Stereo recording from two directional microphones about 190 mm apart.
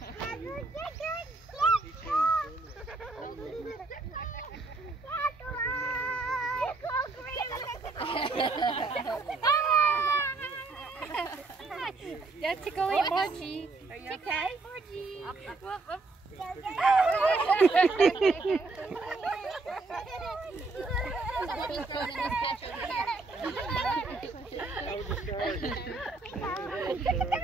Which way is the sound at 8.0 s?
30° left (ahead or behind).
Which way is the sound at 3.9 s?
45° left (ahead or behind).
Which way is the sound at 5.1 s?
10° left (ahead or behind).